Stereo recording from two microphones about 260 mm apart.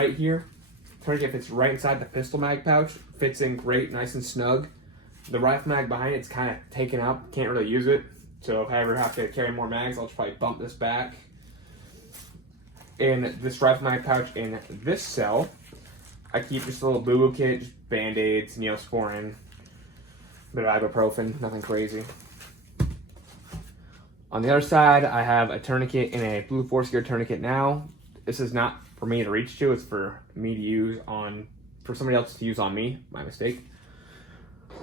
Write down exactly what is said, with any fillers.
right here. Tourniquet fits right inside the pistol mag pouch. Fits in great, nice and snug. The rifle mag behind it's kind of taken out. Can't really use it. So if I ever have to carry more mags, I'll just probably bump this back. In this rifle mag pouch in this cell, I keep just a little boo-boo kit, just Band-Aids, Neosporin, a bit of ibuprofen, nothing crazy. On the other side, I have a tourniquet in a Blue Force Gear tourniquet now. This is not for me to reach to, it's for me to use on, for somebody else to use on me, my mistake.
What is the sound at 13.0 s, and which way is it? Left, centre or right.
Speech, centre.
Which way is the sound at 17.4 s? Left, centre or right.
Centre.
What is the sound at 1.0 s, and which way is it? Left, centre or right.
Speech, centre.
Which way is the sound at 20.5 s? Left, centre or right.
Centre.